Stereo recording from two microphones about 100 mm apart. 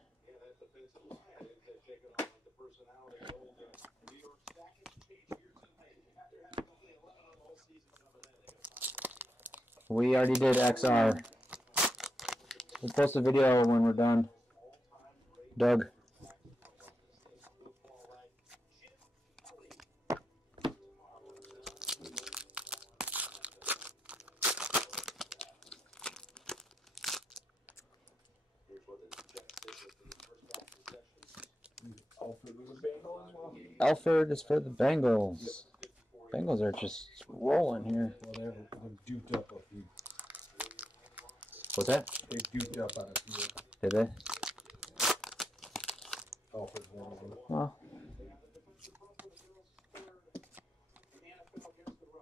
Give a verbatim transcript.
We already did X R. We'll post a video when we're done. Doug. Alford is for the Bengals. Bengals are just rolling here. Well, they're, they're duped up a few. What's that? They duped up on a few. Did they? Alford's one of them. Well.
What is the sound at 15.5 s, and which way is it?
A man's voice, centre (ahead or behind).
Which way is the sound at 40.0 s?
15° right (ahead or behind).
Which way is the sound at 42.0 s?
15° right (ahead or behind).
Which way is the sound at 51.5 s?
15° left (ahead or behind).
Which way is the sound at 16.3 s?
20° right (ahead or behind).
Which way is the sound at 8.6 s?
15° right (ahead or behind).